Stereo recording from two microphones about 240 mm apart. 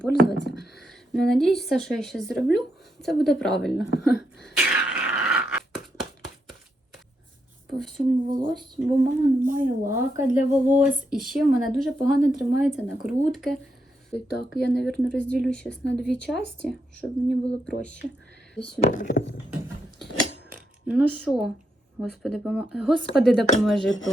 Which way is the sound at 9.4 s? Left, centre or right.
Right.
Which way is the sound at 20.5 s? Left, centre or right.
Centre.